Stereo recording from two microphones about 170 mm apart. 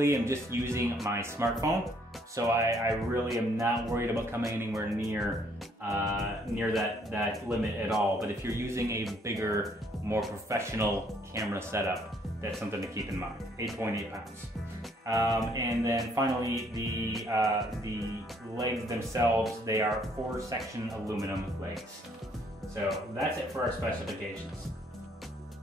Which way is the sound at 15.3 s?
20° right (ahead or behind).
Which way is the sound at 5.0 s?
Centre (ahead or behind).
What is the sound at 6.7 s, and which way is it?
Speech, centre (ahead or behind).